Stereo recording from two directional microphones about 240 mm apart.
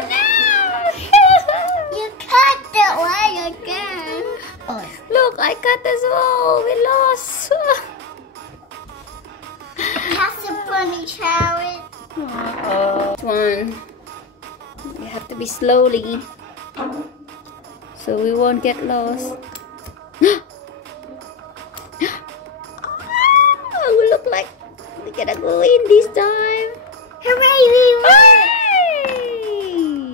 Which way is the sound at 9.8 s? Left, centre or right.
Left.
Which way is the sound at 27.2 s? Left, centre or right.
Centre.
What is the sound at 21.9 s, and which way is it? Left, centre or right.
Music, left.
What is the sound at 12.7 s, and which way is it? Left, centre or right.
A child's voice, left.